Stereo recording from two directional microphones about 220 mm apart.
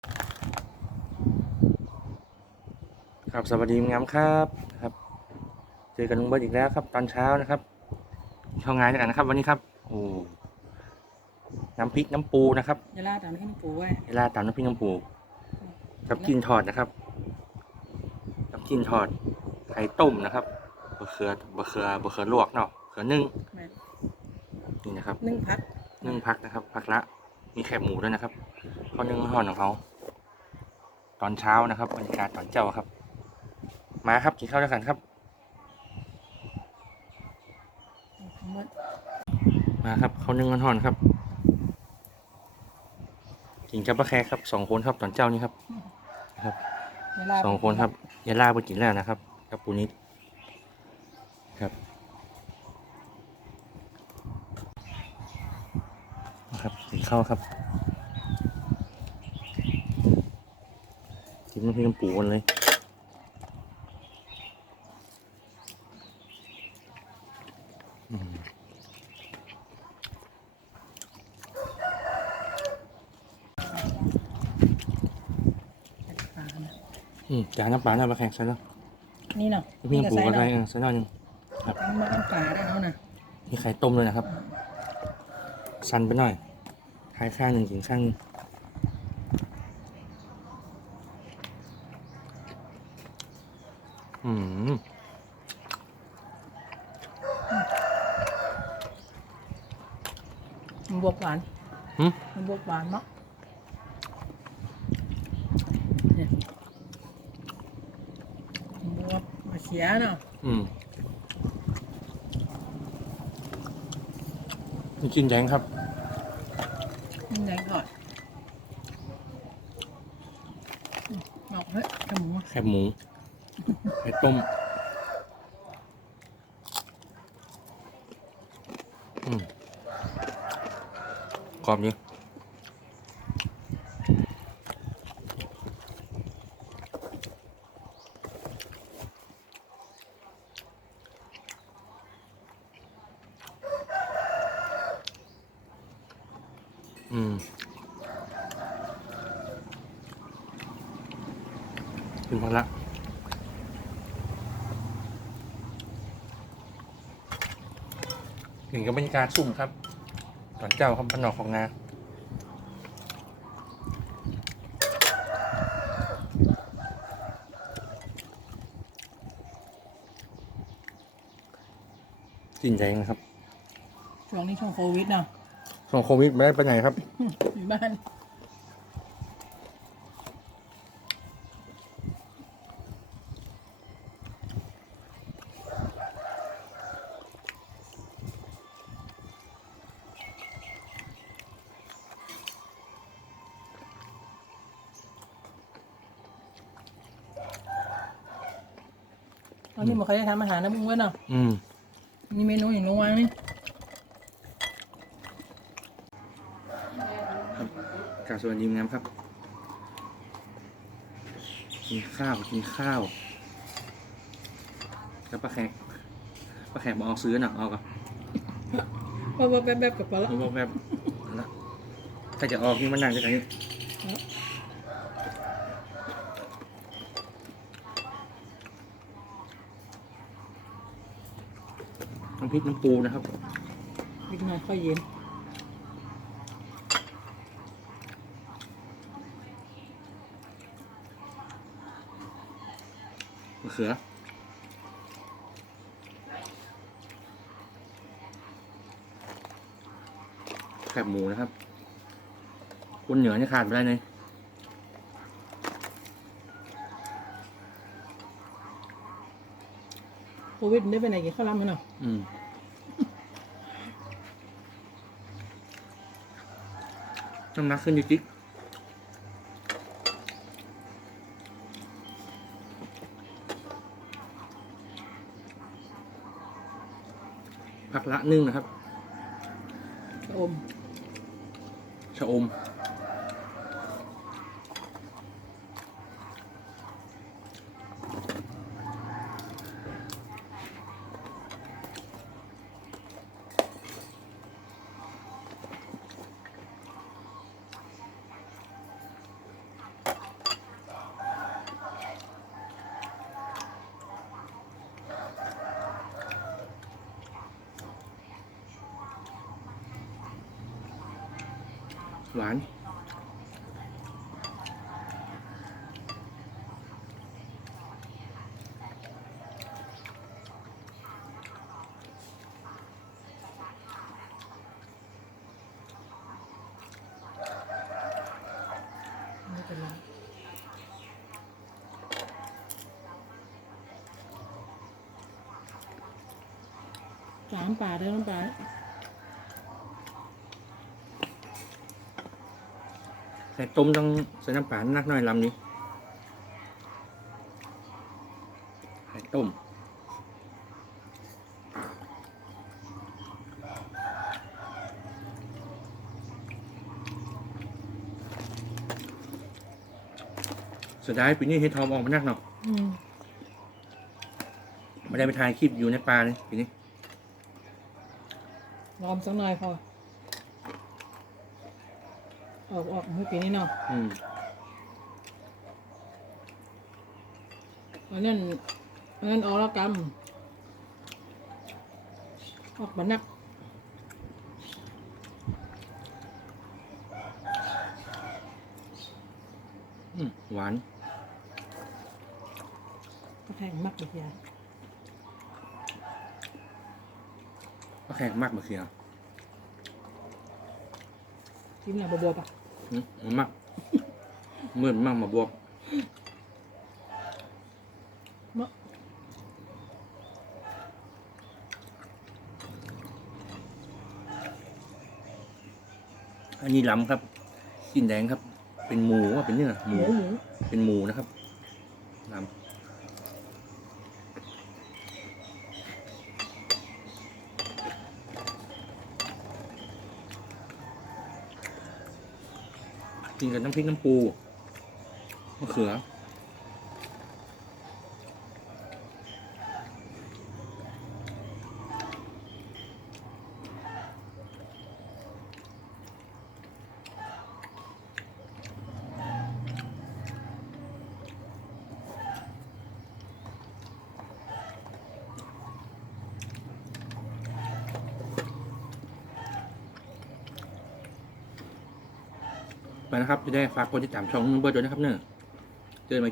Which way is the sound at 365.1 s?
Centre (ahead or behind).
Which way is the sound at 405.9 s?
25° right (ahead or behind).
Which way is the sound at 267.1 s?
Centre (ahead or behind).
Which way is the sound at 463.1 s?
5° left (ahead or behind).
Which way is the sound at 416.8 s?
Centre (ahead or behind).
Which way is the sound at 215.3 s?
Centre (ahead or behind).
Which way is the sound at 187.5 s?
15° left (ahead or behind).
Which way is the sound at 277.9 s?
Centre (ahead or behind).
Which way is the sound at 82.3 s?
45° right (ahead or behind).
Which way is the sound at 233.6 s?
Centre (ahead or behind).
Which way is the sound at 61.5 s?
10° left (ahead or behind).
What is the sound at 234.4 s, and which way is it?
Speech, 35° right (ahead or behind).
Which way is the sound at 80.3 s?
25° left (ahead or behind).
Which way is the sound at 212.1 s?
5° left (ahead or behind).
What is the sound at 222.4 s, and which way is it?
Speech, centre (ahead or behind).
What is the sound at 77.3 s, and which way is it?
Speech, 25° left (ahead or behind).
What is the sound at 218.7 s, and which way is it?
Speech, 30° right (ahead or behind).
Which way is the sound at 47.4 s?
5° left (ahead or behind).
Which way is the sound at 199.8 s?
15° right (ahead or behind).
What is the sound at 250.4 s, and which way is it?
Biting, 5° left (ahead or behind).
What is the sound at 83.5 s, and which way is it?
Speech, 20° left (ahead or behind).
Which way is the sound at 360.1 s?
10° left (ahead or behind).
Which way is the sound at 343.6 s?
Centre (ahead or behind).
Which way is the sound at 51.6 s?
5° left (ahead or behind).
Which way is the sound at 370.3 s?
Centre (ahead or behind).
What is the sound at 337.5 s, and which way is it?
Speech, 30° right (ahead or behind).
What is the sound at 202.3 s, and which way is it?
Speech, 45° right (ahead or behind).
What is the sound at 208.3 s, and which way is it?
Speech, centre (ahead or behind).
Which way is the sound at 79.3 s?
35° right (ahead or behind).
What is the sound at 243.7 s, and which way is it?
Speech, centre (ahead or behind).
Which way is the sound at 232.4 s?
5° left (ahead or behind).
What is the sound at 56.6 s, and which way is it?
Sheep, 15° left (ahead or behind).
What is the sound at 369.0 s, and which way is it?
Speech, 25° right (ahead or behind).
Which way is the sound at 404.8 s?
5° left (ahead or behind).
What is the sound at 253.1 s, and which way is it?
Speech, 5° left (ahead or behind).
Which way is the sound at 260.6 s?
35° right (ahead or behind).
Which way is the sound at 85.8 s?
25° left (ahead or behind).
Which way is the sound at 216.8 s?
Centre (ahead or behind).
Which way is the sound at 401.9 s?
30° right (ahead or behind).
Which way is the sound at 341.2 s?
5° left (ahead or behind).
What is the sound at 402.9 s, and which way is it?
Speech, 5° left (ahead or behind).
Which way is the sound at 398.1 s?
Centre (ahead or behind).